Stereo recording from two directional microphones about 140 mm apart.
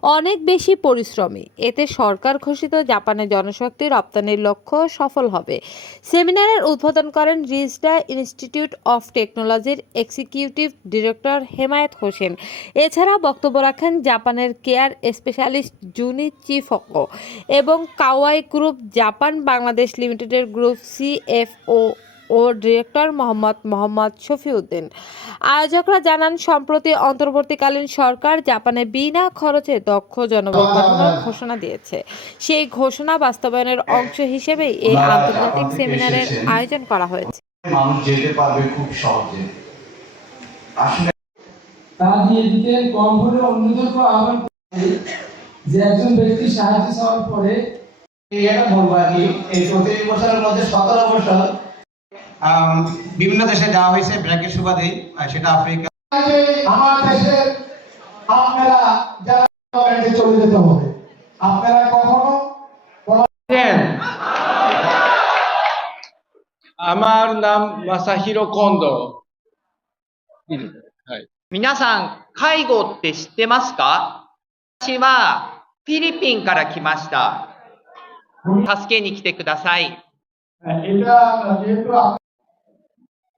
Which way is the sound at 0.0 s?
35° left (ahead or behind).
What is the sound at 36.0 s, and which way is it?
Speech, 35° left (ahead or behind).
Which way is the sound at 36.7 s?
25° left (ahead or behind).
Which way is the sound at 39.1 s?
70° right (ahead or behind).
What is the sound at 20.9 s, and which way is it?
Speech, 40° left (ahead or behind).